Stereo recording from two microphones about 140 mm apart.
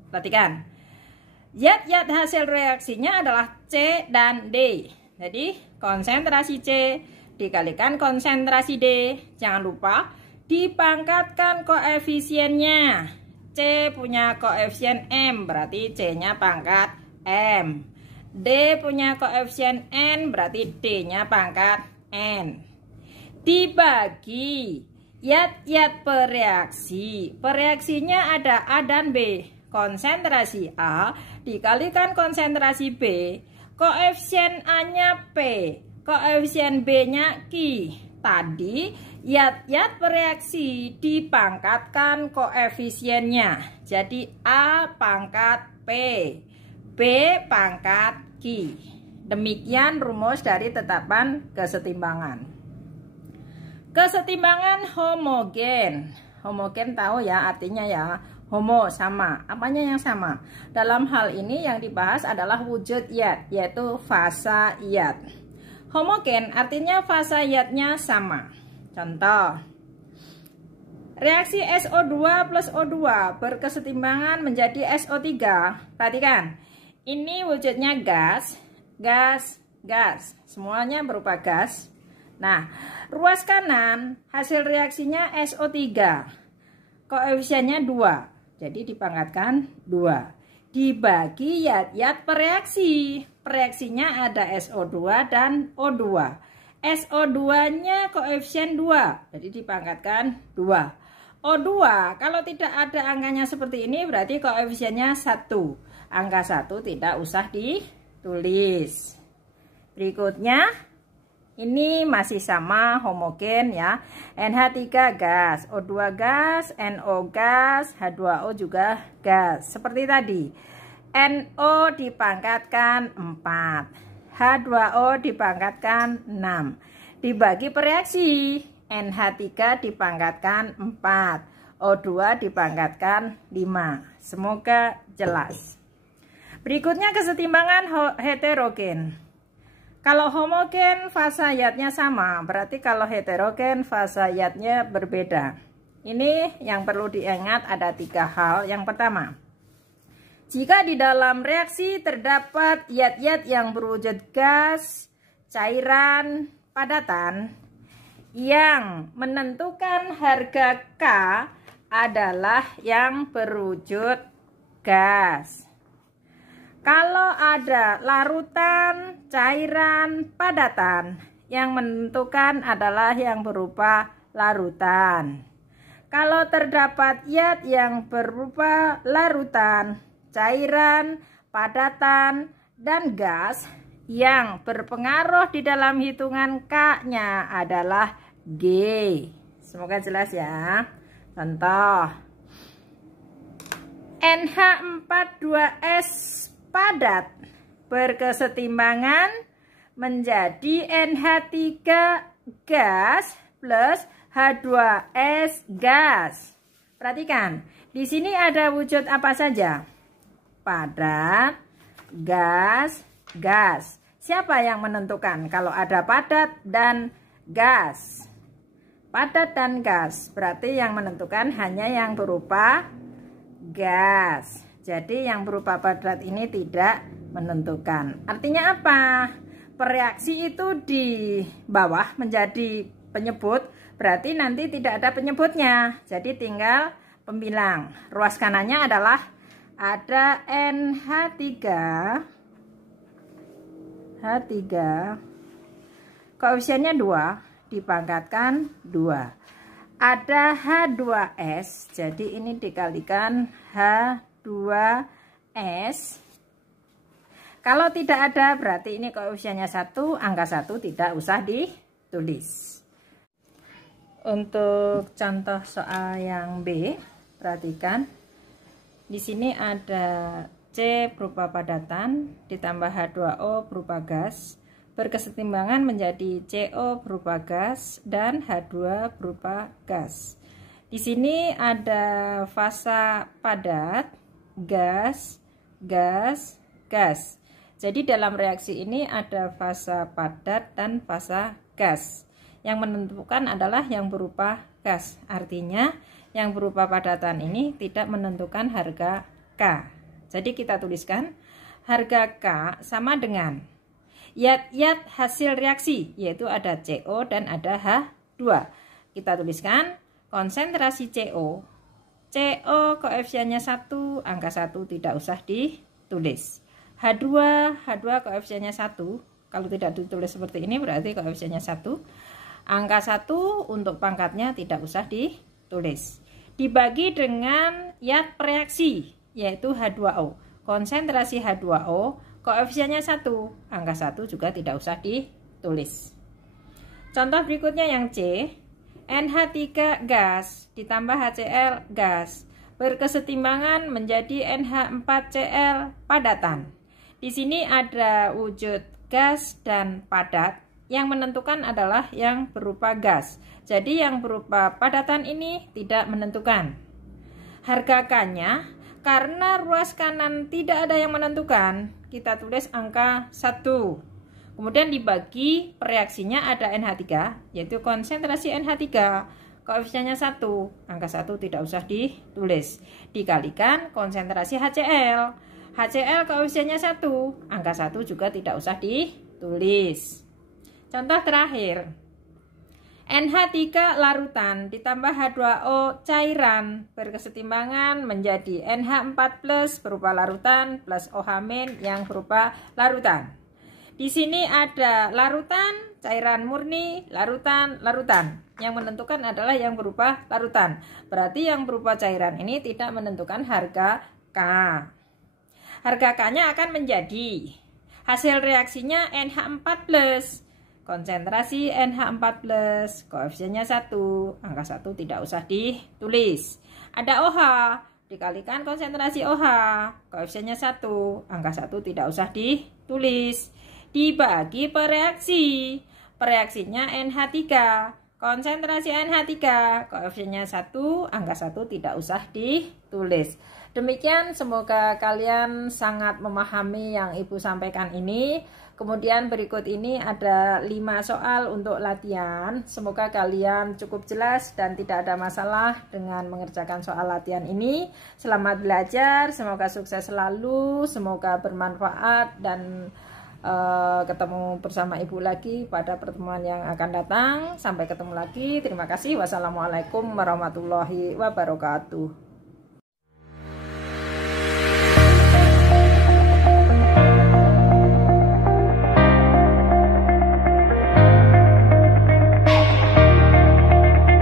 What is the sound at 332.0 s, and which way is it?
A woman's voice, 55° right (ahead or behind).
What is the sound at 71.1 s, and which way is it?
A woman's voice, 35° right (ahead or behind).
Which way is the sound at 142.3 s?
20° right (ahead or behind).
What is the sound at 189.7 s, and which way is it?
A woman's voice, 15° right (ahead or behind).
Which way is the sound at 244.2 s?
25° right (ahead or behind).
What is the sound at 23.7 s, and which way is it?
A woman's voice, 35° right (ahead or behind).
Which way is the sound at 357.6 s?
45° right (ahead or behind).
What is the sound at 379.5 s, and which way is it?
A woman's voice, 35° right (ahead or behind).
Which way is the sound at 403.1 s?
35° right (ahead or behind).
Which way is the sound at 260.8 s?
15° right (ahead or behind).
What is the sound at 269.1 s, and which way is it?
A woman's voice, 40° right (ahead or behind).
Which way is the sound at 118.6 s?
15° right (ahead or behind).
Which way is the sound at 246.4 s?
20° right (ahead or behind).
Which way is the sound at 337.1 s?
45° right (ahead or behind).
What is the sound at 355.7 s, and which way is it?
A woman's voice, 35° right (ahead or behind).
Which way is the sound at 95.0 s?
40° right (ahead or behind).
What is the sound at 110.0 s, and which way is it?
A woman's voice, 15° right (ahead or behind).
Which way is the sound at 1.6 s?
45° right (ahead or behind).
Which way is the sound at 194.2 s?
5° right (ahead or behind).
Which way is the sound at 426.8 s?
45° right (ahead or behind).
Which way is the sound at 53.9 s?
40° right (ahead or behind).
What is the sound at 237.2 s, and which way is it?
A woman's voice, 15° right (ahead or behind).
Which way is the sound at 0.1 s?
45° right (ahead or behind).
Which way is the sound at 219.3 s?
15° right (ahead or behind).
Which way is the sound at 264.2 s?
5° right (ahead or behind).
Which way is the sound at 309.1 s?
45° right (ahead or behind).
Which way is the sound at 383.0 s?
45° right (ahead or behind).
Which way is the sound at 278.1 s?
40° right (ahead or behind).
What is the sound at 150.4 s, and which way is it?
A woman's voice, 20° right (ahead or behind).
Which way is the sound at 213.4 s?
15° right (ahead or behind).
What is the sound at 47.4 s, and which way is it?
A woman's voice, 50° right (ahead or behind).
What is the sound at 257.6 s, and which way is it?
A woman's voice, 15° right (ahead or behind).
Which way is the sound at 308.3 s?
45° right (ahead or behind).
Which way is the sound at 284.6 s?
45° right (ahead or behind).